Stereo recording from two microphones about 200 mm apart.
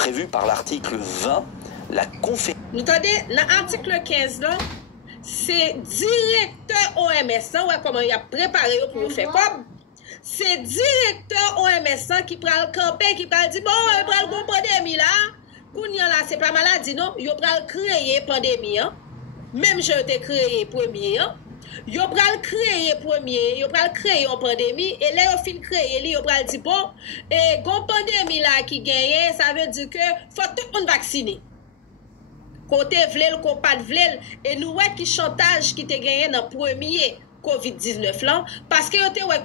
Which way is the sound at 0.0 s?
35° left (ahead or behind).